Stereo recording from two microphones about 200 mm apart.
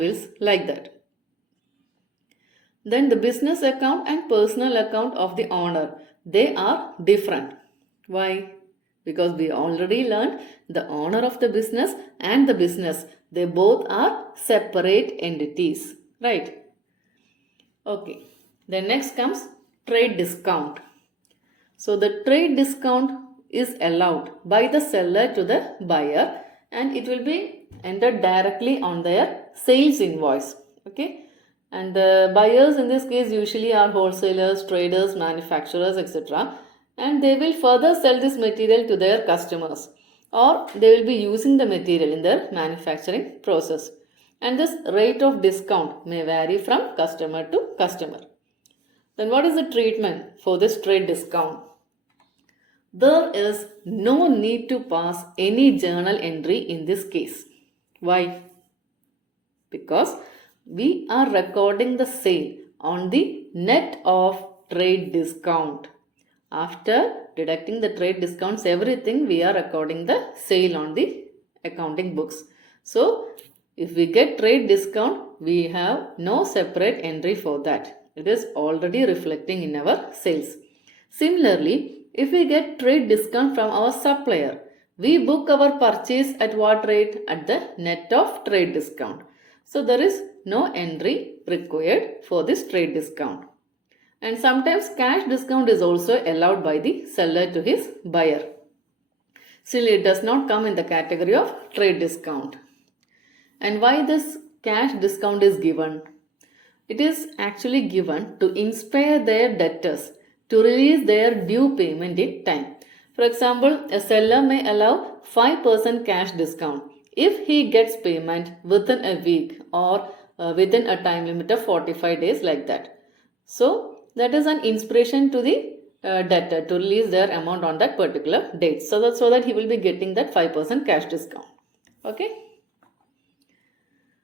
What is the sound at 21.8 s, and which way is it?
A woman's voice, 25° right (ahead or behind).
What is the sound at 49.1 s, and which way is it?
Speech, 30° right (ahead or behind).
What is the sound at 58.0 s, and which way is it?
Speech, 30° right (ahead or behind).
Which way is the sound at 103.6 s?
30° right (ahead or behind).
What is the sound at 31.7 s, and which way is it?
A woman's voice, 30° right (ahead or behind).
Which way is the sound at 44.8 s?
30° right (ahead or behind).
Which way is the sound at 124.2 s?
25° right (ahead or behind).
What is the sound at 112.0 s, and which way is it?
A woman's voice, 25° right (ahead or behind).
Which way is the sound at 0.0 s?
35° right (ahead or behind).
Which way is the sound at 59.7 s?
30° right (ahead or behind).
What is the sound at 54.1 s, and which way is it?
A woman's voice, 25° right (ahead or behind).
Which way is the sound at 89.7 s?
30° right (ahead or behind).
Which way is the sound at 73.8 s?
30° right (ahead or behind).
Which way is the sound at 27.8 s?
30° right (ahead or behind).